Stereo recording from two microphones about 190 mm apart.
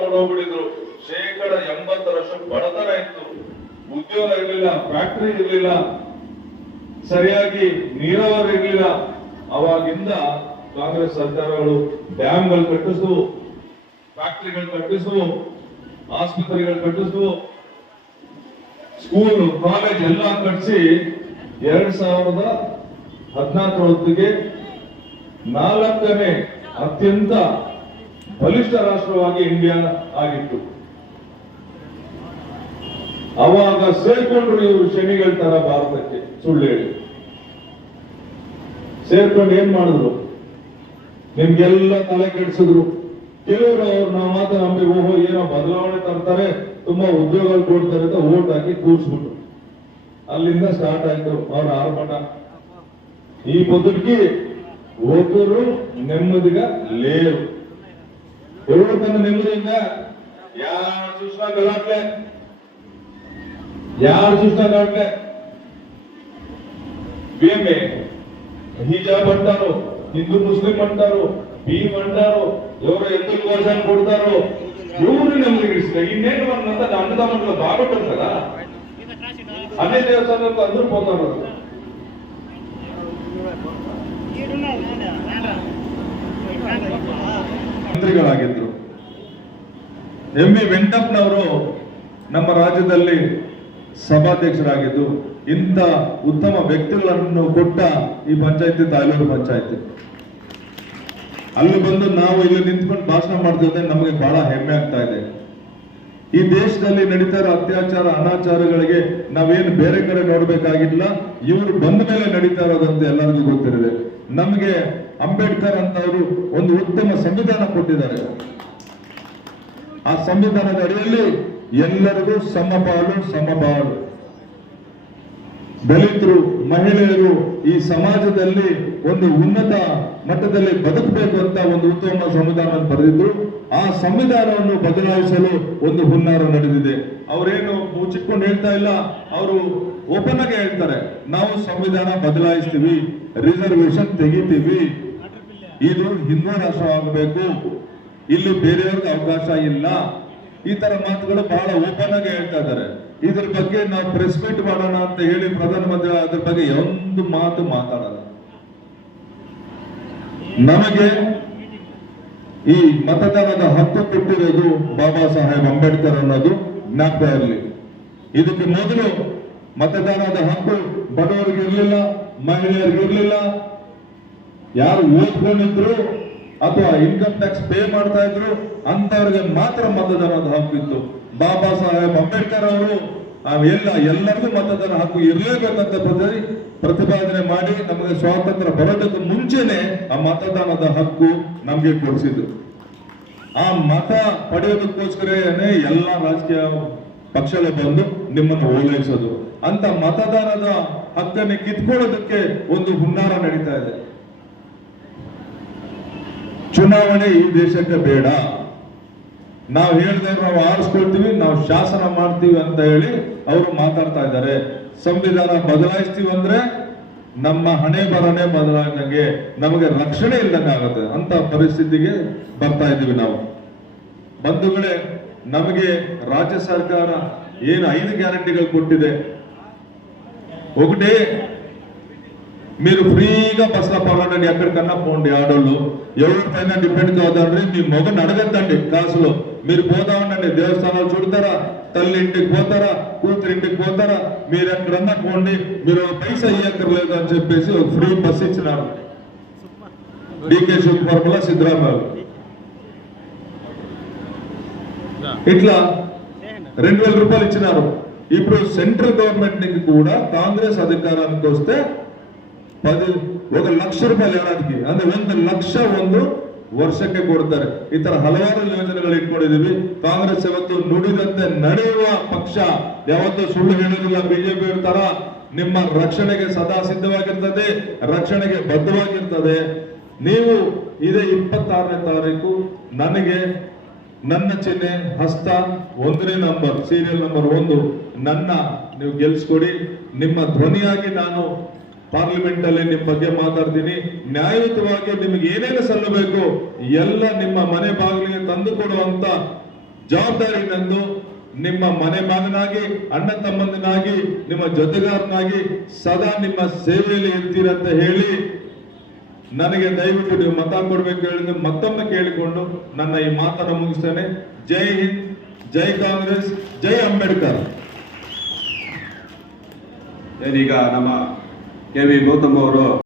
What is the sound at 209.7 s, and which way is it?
A man's voice, 60° left (ahead or behind).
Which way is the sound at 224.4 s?
60° left (ahead or behind).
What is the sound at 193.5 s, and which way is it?
A man's voice, 60° left (ahead or behind).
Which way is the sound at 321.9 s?
60° left (ahead or behind).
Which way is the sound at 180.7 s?
60° left (ahead or behind).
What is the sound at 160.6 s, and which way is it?
A man's voice, 60° left (ahead or behind).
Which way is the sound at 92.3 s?
60° left (ahead or behind).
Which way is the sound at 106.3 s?
60° left (ahead or behind).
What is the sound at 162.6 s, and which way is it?
A man's voice, 60° left (ahead or behind).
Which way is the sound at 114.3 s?
60° left (ahead or behind).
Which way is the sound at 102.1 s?
55° left (ahead or behind).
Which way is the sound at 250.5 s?
60° left (ahead or behind).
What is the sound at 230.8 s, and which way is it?
A man's voice, 60° left (ahead or behind).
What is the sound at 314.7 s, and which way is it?
A man's voice, 60° left (ahead or behind).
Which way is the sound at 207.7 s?
60° left (ahead or behind).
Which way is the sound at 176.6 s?
60° left (ahead or behind).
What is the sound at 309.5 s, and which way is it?
A man's voice, 60° left (ahead or behind).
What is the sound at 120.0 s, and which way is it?
A man's voice, 60° left (ahead or behind).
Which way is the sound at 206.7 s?
60° left (ahead or behind).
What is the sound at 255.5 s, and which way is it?
A man's voice, 60° left (ahead or behind).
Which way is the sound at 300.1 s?
60° left (ahead or behind).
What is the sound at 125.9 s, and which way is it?
A man's voice, 55° left (ahead or behind).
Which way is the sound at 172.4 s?
60° left (ahead or behind).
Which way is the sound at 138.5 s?
60° left (ahead or behind).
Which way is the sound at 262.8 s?
60° left (ahead or behind).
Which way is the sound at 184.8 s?
60° left (ahead or behind).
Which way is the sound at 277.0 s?
60° left (ahead or behind).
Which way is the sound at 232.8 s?
60° left (ahead or behind).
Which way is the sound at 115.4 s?
60° left (ahead or behind).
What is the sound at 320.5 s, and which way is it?
A man's voice, 60° left (ahead or behind).